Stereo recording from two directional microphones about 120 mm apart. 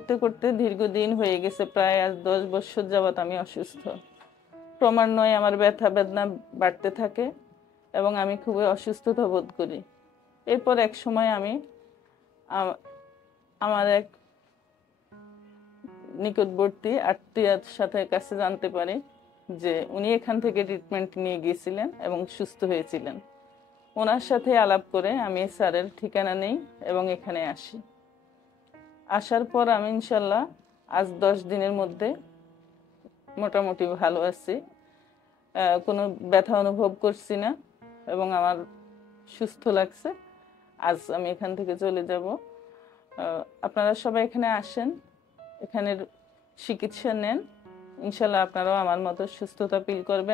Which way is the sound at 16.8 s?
25° left (ahead or behind).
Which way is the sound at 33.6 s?
20° left (ahead or behind).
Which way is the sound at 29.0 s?
25° left (ahead or behind).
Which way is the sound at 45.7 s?
25° left (ahead or behind).